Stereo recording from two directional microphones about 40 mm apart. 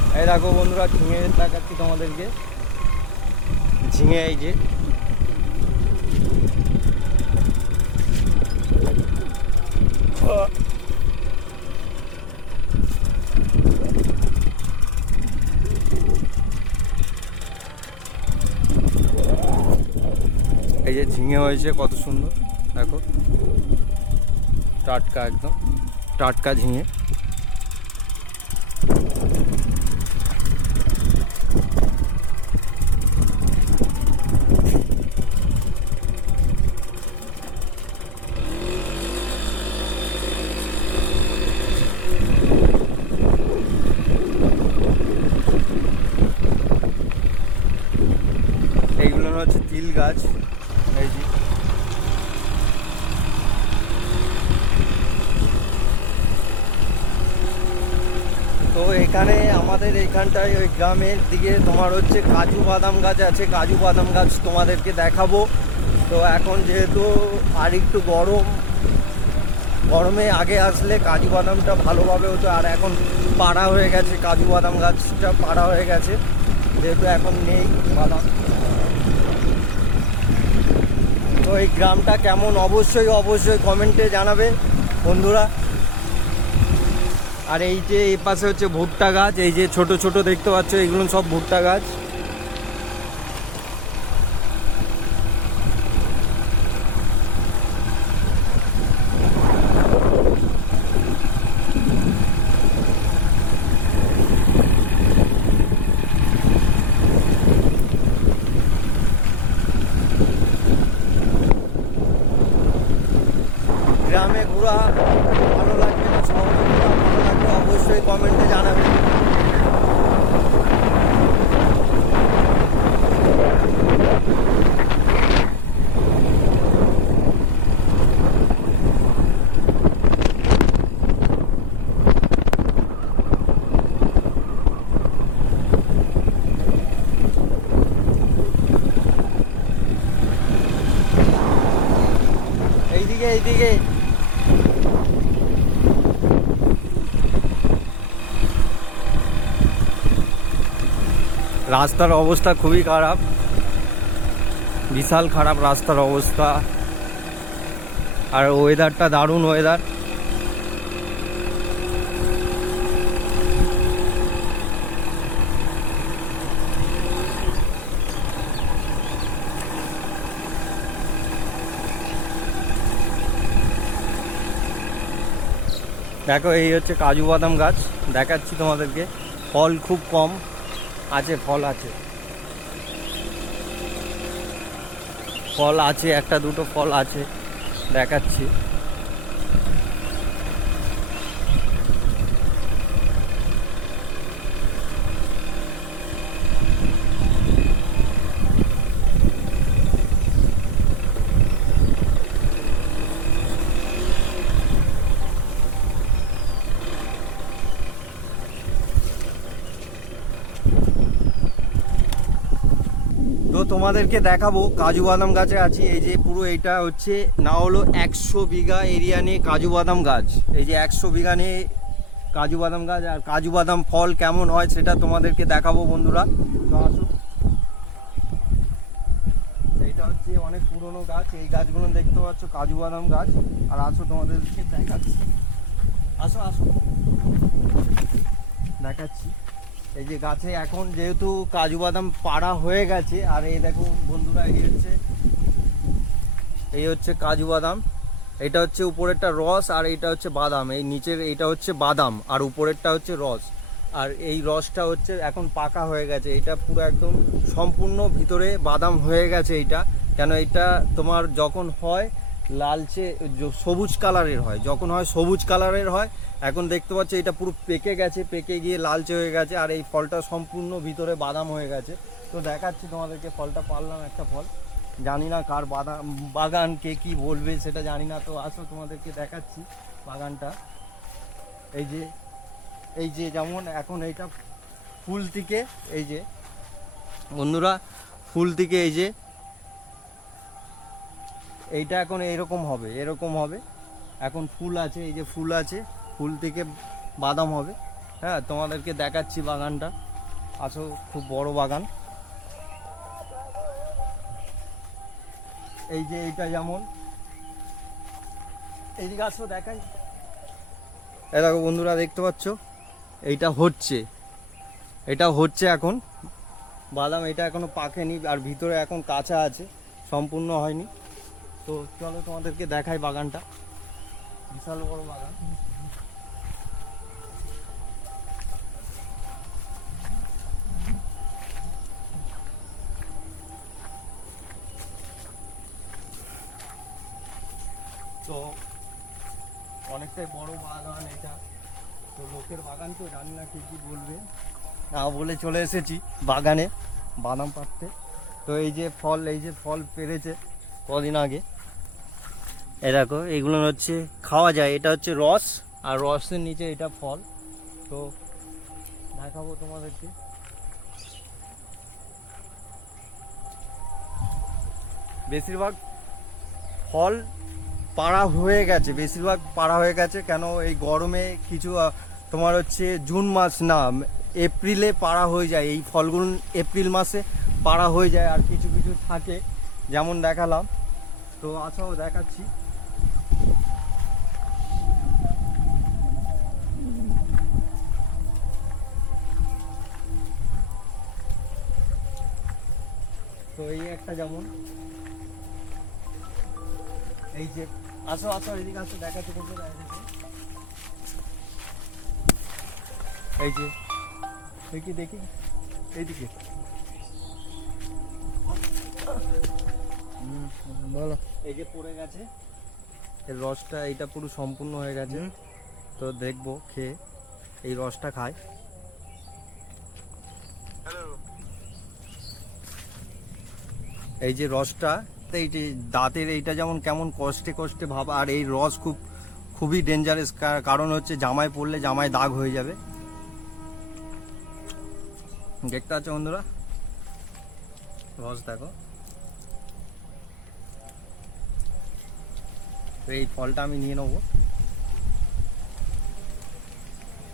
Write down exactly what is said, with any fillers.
এই দেখো বন্ধুরা, ঝিঙে দেখাচ্ছি তোমাদেরকে। ঝিঙে এই যে এই যে ঝিঙে হয়েছে, কত সুন্দর দেখো, টাটকা, একদম টাটকা ঝিঙে। এইগুলো হচ্ছে তিল গাছ, এই যে তো এখানে আমাদের এইখানটায় ওই গ্রামের দিকে তোমার হচ্ছে কাজু বাদাম গাছ আছে, কাজু বাদাম গাছ তোমাদেরকে দেখাবো। তো এখন যেহেতু আর একটু গরম, গরমে আগে আসলে কাজু বাদামটা ভালোভাবে হতো, আর এখন পাড়া হয়ে গেছে, কাজু বাদাম গাছটা পাড়া হয়ে গেছে, যেহেতু এখন নেই বাদাম। তো এই গ্রামটা কেমন অবশ্যই অবশ্যই কমেন্টে জানাবে বন্ধুরা। আর এই যে এই পাশে হচ্ছে ভুট্টা গাছ, এই যে ছোট ছোট দেখতে পাচ্ছ, এগুলো সব ভুট্টা গাছ। গ্রামে ঘোরা ভালো লাগবে না শহরে ঘোরা ভালো লাগবে, অবশ্যই কমেন্টে জানাবেন। এইদিকে এইদিকে রাস্তার অবস্থা খুবই খারাপ, বিশাল খারাপ রাস্তার অবস্থা। আর ওয়েদারটা দারুণ ওয়েদার। দেখো এই হচ্ছে কাজু বাদাম গাছ, দেখাচ্ছি তোমাদেরকে। ফল খুব কম আছে, ফল আছে, ফল আছে, একটা দুটো ফল আছে, দেখাচ্ছি। তো তোমাদেরকে দেখাবো কাজু বাদাম গাছে আছি। এই যে পুরো এইটা হচ্ছে না হলো একশো বিঘা এরিয়া নিয়ে কাজু বাদাম গাছ, এই যে একশো বিঘা নিয়ে কাজু বাদাম গাছ। আর কাজু বাদাম ফল কেমন হয় সেটা তোমাদেরকে দেখাবো বন্ধুরা। তো আসো, এইটা হচ্ছে অনেক পুরনো গাছ, এই গাছগুলো দেখতে পাচ্ছ কাজু বাদাম গাছ। আর আসো তোমাদেরকে দেখাচ্ছি, আসো আসো দেখাচ্ছি। এই যে গাছে এখন যেহেতু কাজু বাদাম পাড়া হয়ে গেছে, আর এই দেখো বন্ধুরা এই হচ্ছে এই হচ্ছে কাজু বাদাম, এটা হচ্ছে উপরেরটা রস আর এটা হচ্ছে বাদাম, এই নিচের এইটা হচ্ছে বাদাম আর উপরেরটা হচ্ছে রস, আর এই রসটা হচ্ছে এখন পাকা হয়ে গেছে। এটা পুরো একদম সম্পূর্ণ ভিতরে বাদাম হয়ে গেছে এইটা, কেন এটা তোমার যখন হয় লালচে সবুজ কালারের হয়, যখন হয় সবুজ কালারের হয়। এখন দেখতে পাচ্ছ এটা পুরো পেকে গেছে, পেকে গিয়ে লালচে হয়ে গেছে, আর এই ফলটা সম্পূর্ণ ভিতরে বাদাম হয়ে গেছে। তো দেখাচ্ছি তোমাদেরকে, ফলটা পারলাম একটা ফল, জানি না কার বাদাম বাগান কে কি বলবে সেটা জানি না, তো আসো তোমাদেরকে দেখাচ্ছি বাগানটা। এই যে এই যে যেমন এখন এইটা ফুল থেকে, এই যে বন্ধুরা ফুল থেকে এই যে এইটা এখন এরকম হবে, এরকম হবে। এখন ফুল আছে, এই যে ফুল আছে, ফুল থেকে বাদাম হবে। হ্যাঁ, তোমাদেরকে দেখাচ্ছি বাগানটা, আসো, খুব বড় বাগান। এই যে এইটা যেমন এই দিকে আসো দেখাই, এই দেখো বন্ধুরা দেখতে পাচ্ছ এইটা হচ্ছে, এটা হচ্ছে এখন বাদাম, এটা এখনো পাকেনি আর ভিতরে এখন কাঁচা আছে, সম্পূর্ণ হয়নি। তো চলো তোমাদেরকে দেখাই বাগানটা, বিশাল বড় বাগান। তো অনেকটাই বড় বাগান এটা, তো লোকের বাগান তো জানি না কি কি বলবে, না বলে চলে এসেছি বাগানে বাদাম পাড়তে। তো এই যে ফল, এই যে ফল পেরেছে কদিন আগে, এ দেখো এইগুলো হচ্ছে খাওয়া যায়, এটা হচ্ছে রস আর রসের নিচে এটা ফল। তো দেখাবো তোমাদেরকে, বেশিরভাগ ফল পাড়া হয়ে গেছে, বেশিরভাগ পাড়া হয়ে গেছে, কেন এই গরমে কিছু তোমার হচ্ছে জুন মাস না এপ্রিলে পাড়া হয়ে যায়, এই ফলগুলো এপ্রিল মাসে পাড়া হয়ে যায়, আর কিছু কিছু থাকে যেমন দেখালাম। তো আচ্ছা দেখাচ্ছি, তো এই একটা যেমন এই যে আসো আসো এইদিকে আসো দেখাচ্ছি, এই যে দেখি দেখি এইদিকে বলো, এই যে পড়ে গেছে এর রসটা, এইটা পুরো সম্পূর্ণ হয়ে গেছে। তো দেখবো খেয়ে এই রসটা খায়। এই যে রসটা, এই যে দাঁতের এইটা যেমন কেমন কষ্টে কষ্টে ভাব, আর এই রস খুব খুবই ডেঞ্জারাস, কারণ হচ্ছে জামায় পড়লে জামায় দাগ হয়ে যাবে। দেখতে পাচ্ছ বন্ধুরা রস দেখো, এই ফলটা আমি নিয়ে নেবো।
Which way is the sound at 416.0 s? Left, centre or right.
Left.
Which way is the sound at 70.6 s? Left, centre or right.
Left.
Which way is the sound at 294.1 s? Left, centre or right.
Left.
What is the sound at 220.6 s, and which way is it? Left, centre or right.
A man's voice, left.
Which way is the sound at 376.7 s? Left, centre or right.
Left.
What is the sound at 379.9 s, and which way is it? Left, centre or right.
Speech, left.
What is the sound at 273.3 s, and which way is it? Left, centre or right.
Speech, left.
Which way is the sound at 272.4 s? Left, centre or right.
Left.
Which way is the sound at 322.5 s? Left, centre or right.
Left.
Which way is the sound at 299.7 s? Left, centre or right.
Left.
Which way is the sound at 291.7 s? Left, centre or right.
Left.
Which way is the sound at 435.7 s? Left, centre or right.
Left.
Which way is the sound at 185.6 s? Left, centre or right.
Right.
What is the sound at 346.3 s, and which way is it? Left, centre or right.
Speech, left.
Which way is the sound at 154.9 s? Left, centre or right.
Right.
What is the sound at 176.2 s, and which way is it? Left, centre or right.
Speech, right.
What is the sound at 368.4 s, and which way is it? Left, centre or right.
Speech, left.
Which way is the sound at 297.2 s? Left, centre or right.
Left.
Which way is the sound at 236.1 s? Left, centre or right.
Left.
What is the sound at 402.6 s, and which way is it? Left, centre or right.
Music, right.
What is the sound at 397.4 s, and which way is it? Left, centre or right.
Speech, left.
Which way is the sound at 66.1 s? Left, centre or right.
Left.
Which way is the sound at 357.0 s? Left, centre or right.
Left.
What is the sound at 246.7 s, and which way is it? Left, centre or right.
Speech, left.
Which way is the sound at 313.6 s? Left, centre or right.
Left.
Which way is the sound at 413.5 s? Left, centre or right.
Left.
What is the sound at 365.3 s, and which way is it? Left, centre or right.
Speech, right.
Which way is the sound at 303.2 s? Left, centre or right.
Right.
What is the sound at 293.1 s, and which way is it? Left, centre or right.
Speech, left.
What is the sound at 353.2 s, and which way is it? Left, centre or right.
Speech, right.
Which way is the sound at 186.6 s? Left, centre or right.
Right.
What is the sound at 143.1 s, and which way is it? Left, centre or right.
Speech, left.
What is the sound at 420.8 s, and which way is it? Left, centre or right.
Music, right.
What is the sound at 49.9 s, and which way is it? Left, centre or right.
Speech, right.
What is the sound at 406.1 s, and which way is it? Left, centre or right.
Speech, centre.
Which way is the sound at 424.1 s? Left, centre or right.
Left.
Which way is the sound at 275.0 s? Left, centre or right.
Left.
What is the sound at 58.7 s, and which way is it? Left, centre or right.
Speech, left.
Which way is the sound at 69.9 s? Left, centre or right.
Left.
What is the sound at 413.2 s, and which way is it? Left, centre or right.
Speech, left.